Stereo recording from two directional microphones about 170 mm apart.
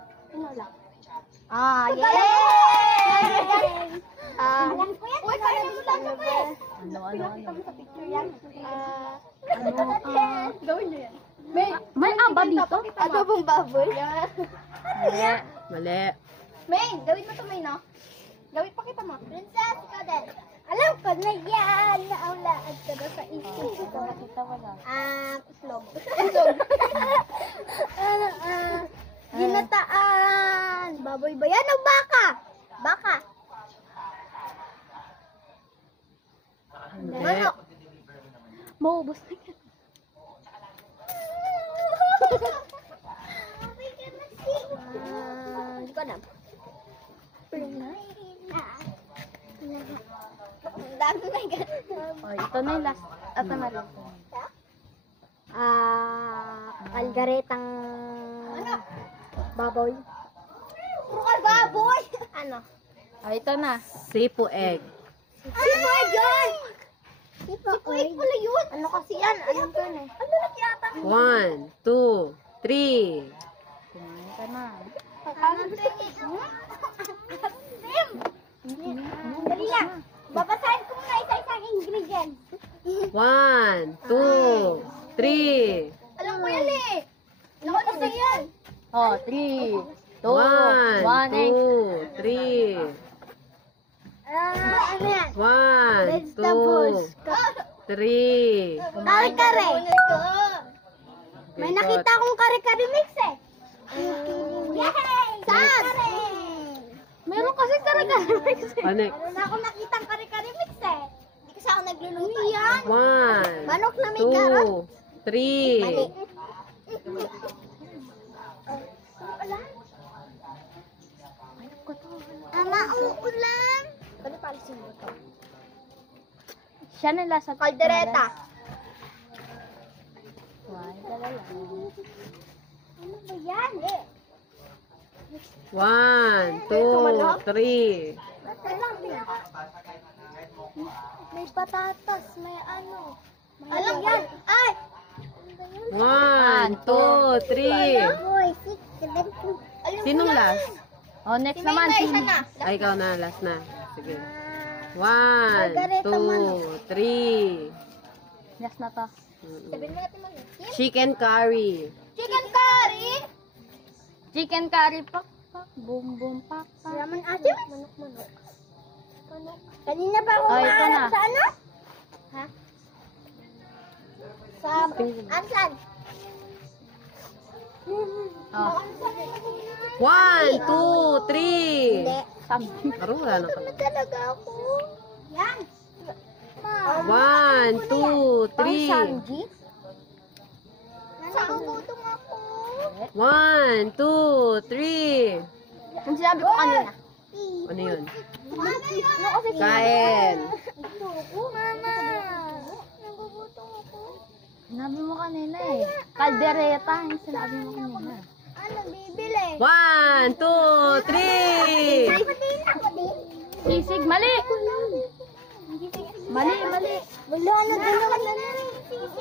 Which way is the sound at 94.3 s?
20° left (ahead or behind).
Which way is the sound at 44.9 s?
10° left (ahead or behind).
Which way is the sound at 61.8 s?
30° left (ahead or behind).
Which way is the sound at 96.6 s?
15° left (ahead or behind).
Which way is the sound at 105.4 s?
25° left (ahead or behind).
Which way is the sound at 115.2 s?
90° left.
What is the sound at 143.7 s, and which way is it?
A child's voice, 25° left (ahead or behind).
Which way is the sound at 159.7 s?
30° left (ahead or behind).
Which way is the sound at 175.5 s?
25° left (ahead or behind).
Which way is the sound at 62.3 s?
15° left (ahead or behind).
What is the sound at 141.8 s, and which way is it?
Child singing, 35° left (ahead or behind).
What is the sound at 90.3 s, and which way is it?
Speech, 90° left.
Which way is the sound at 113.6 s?
25° left (ahead or behind).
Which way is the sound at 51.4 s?
35° left (ahead or behind).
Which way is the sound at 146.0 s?
90° left.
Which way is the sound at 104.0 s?
30° left (ahead or behind).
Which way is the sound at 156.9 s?
90° left.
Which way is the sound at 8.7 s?
20° left (ahead or behind).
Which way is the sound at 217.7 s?
20° left (ahead or behind).